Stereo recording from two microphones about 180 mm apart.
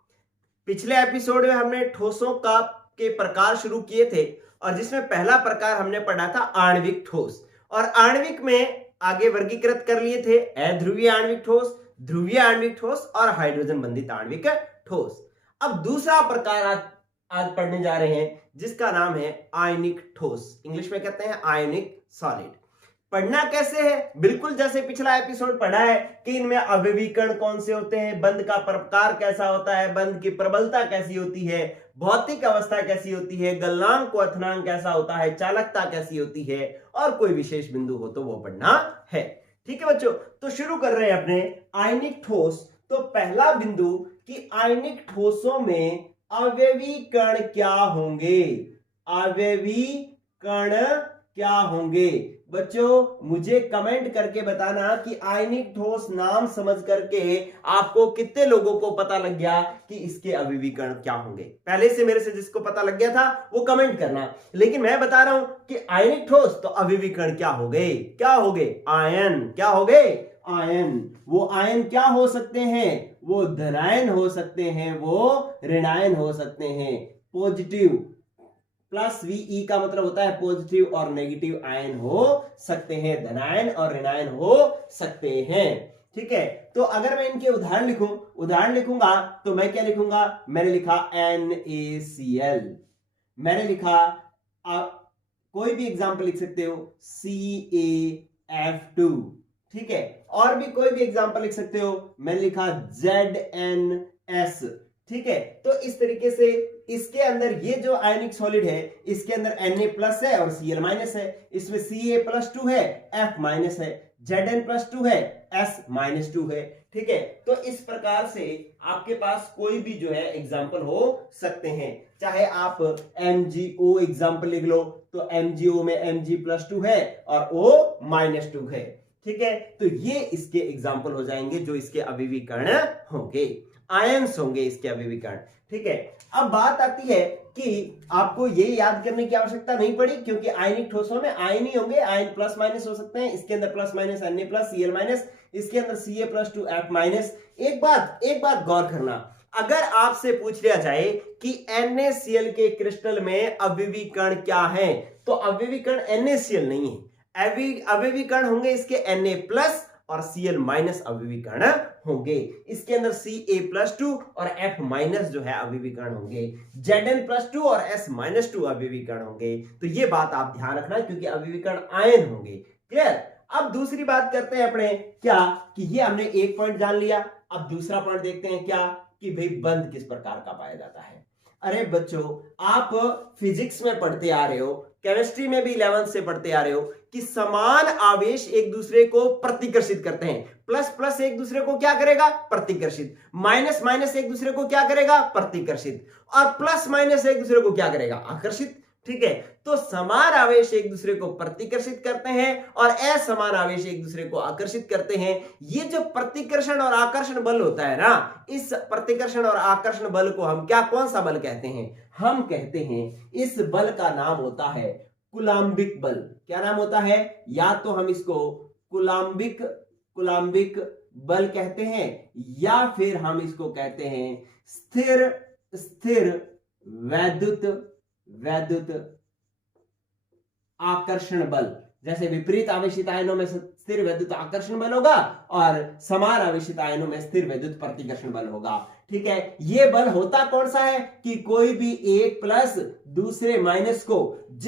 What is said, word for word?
पिछले एपिसोड में हमने ठोसों का के प्रकार शुरू किए थे और जिसमें पहला प्रकार हमने पढ़ा था आणविक ठोस, और आणविक में आगे वर्गीकृत कर लिए थे अध्रुवीय आणविक ठोस, ध्रुवीय आणविक ठोस और हाइड्रोजन बंधित आणविक ठोस। अब दूसरा प्रकार आज आज पढ़ने जा रहे हैं जिसका नाम है आयनिक ठोस, इंग्लिश में कहते हैं आयनिक सॉलिड। पढ़ना कैसे है? बिल्कुल जैसे पिछला एपिसोड पढ़ा है कि इनमें अवयवीकरण कौन से होते हैं, बंध का प्रकार कैसा होता है, बंध की प्रबलता कैसी होती है, भौतिक अवस्था कैसी होती है, गलनांक को अथनांक कैसा होता है, चालकता कैसी होती है, और कोई विशेष बिंदु हो तो वो पढ़ना है। ठीक है बच्चों, तो शुरू कर रहे हैं अपने आयनिक ठोस। तो पहला बिंदु कि आयनिक ठोसों में अवयवीकरण क्या होंगे, अवयवीकरण क्या होंगे। बच्चों मुझे कमेंट करके बताना कि आयनिक ठोस नाम समझ करके आपको कितने लोगों को पता लग गया कि इसके अवयवीकरण क्या होंगे। पहले से मेरे से जिसको पता लग गया था वो कमेंट करना, लेकिन मैं बता रहा हूं कि आयनिक ठोस तो अवयवीकरण क्या हो गए, क्या हो गए, आयन। क्या हो गए, आयन। वो आयन क्या हो सकते हैं, वो धनायन हो सकते हैं, वो ऋणायन हो सकते हैं। पॉजिटिव प्लस वी का मतलब होता है पॉजिटिव और नेगेटिव आयन हो सकते हैं, धनायन और ऋणायन हो सकते हैं। ठीक है, तो अगर मैं इनके उदाहरण लिखूं उदाहरण लिखूंगा तो मैं क्या लिखूंगा, मैंने लिखा एन ए सी एल, मैंने लिखा आप कोई भी एग्जाम्पल लिख सकते हो सी ए एफ टू। ठीक है, और भी कोई भी एग्जाम्पल लिख सकते हो, मैंने लिखा जेड एन एस। ठीक है, तो इस तरीके से इसके अंदर ये जो आयनिक सॉलिड है इसके अंदर Na प्लस है और Cl माइनस है, इसमें Ca प्लस टू है, F माइनस है, Zn प्लस टू है, S माइनस टू है। ठीक है, तो इस प्रकार से आपके पास कोई भी जो है एग्जाम्पल हो सकते हैं, चाहे आप एम जी ओ एग्जाम्पल लिख लो तो एम जी ओ में Mg प्लस टू है और O माइनस टू है। ठीक है, तो ये इसके एग्जाम्पल हो जाएंगे जो इसके अवयवीकरण होंगे, आयंस होंगे इसके अवयवीकरण। ठीक है, अब बात आती है कि आपको ये याद करने की आवश्यकता नहीं पड़ी क्योंकि आयनिक ठोसों में आयन ही होंगे, आयन प्लस माइनस हो सकते हैं। इसके अंदर plus minus Na plus Cl minus, इसके अंदर Ca plus two F minus. एक बात एक बात गौर करना, अगर आपसे पूछ लिया जाए कि NaCl के क्रिस्टल में अवयवीकरण क्या है तो अवयवीकरण NaCl नहीं है, अवयवीकरण होंगे इसके Na प्लस और Cl माइनस अवयवीकरण होंगे। इसके अंदर Ca प्लस टू और F माइनस जो है अवयवीकरण होंगे, Zn प्लस टू और S माइनस टू अवयवीकरण होंगे। तो ये बात आप ध्यान रखना क्योंकि अवयवीकरण आयन होंगे। क्लियर? अब दूसरी बात करते हैं अपने क्या कि ये हमने एक पॉइंट जान लिया, अब दूसरा पॉइंट देखते हैं क्या कि भाई बंध किस प्रकार का पाया जाता है। अरे बच्चों आप फिजिक्स में पढ़ते आ रहे हो, केमिस्ट्री में भी इलेवेंथ से पढ़ते आ रहे हो कि समान आवेश एक दूसरे को प्रतिकर्षित करते हैं। प्लस प्लस एक दूसरे को क्या करेगा, प्रतिकर्षित। माइनस माइनस एक दूसरे को क्या करेगा, प्रतिकर्षित। और प्लस माइनस एक दूसरे को क्या करेगा, आकर्षित। ठीक है, तो समान आवेश एक दूसरे को प्रतिकर्षित करते हैं और असमान आवेश एक दूसरे को आकर्षित करते हैं। ये जो प्रतिकर्षण और आकर्षण बल होता है ना, इस प्रतिकर्षण और आकर्षण बल को हम क्या कौन सा बल कहते हैं, हम कहते हैं इस बल का नाम होता है कूलाम्बिक बल। क्या नाम होता है, या तो हम इसको कूलाम्बिक कूलाम्बिक बल कहते हैं या फिर हम इसको कहते हैं स्थिर स्थिर वैद्युत वैद्युत आकर्षण बल। जैसे विपरीत आवेशित आयनों में स्थिर वैद्युत आकर्षण बल होगा और समान आवेशित आयनों में स्थिर वैद्युत प्रतिकर्षण बल होगा। ठीक है, ये बल होता कौन सा है कि कोई भी एक प्लस दूसरे माइनस को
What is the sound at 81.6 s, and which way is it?
Speech, 20° left (ahead or behind).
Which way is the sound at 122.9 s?
25° left (ahead or behind).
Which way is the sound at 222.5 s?
25° left (ahead or behind).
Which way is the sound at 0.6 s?
5° left (ahead or behind).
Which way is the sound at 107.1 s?
25° left (ahead or behind).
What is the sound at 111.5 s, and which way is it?
A man's voice, 25° left (ahead or behind).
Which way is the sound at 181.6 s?
25° left (ahead or behind).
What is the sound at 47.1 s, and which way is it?
Speech, 30° left (ahead or behind).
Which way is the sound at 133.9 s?
5° left (ahead or behind).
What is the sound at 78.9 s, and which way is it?
Speech, 20° left (ahead or behind).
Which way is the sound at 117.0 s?
55° left (ahead or behind).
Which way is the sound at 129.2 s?
25° left (ahead or behind).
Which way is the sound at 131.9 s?
5° left (ahead or behind).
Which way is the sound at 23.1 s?
5° right (ahead or behind).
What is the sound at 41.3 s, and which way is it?
Speech, 15° left (ahead or behind).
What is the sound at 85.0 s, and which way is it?
Speech, 30° left (ahead or behind).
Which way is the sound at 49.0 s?
25° left (ahead or behind).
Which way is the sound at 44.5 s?
25° left (ahead or behind).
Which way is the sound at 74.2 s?
25° left (ahead or behind).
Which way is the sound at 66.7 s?
5° right (ahead or behind).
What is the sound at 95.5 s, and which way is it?
Speech, 25° left (ahead or behind).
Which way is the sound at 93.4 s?
25° left (ahead or behind).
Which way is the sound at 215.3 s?
30° left (ahead or behind).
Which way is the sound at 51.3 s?
25° left (ahead or behind).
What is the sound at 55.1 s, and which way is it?
Speech, 20° left (ahead or behind).